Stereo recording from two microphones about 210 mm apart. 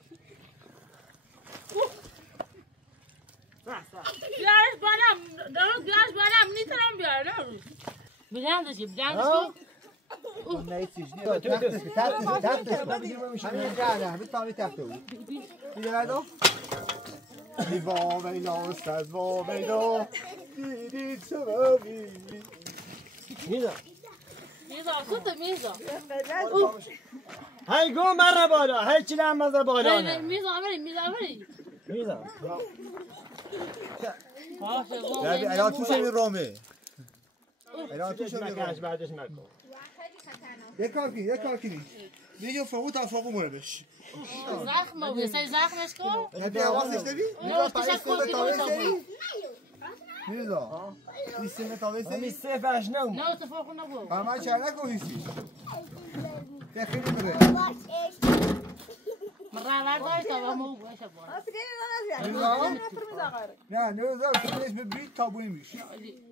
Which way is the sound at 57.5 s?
30° left (ahead or behind).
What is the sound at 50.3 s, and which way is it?
Speech, 20° right (ahead or behind).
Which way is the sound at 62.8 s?
15° left (ahead or behind).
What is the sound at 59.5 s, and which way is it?
Speech, 25° right (ahead or behind).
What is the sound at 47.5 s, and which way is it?
Speech, 20° right (ahead or behind).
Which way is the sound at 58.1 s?
15° left (ahead or behind).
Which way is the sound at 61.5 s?
15° left (ahead or behind).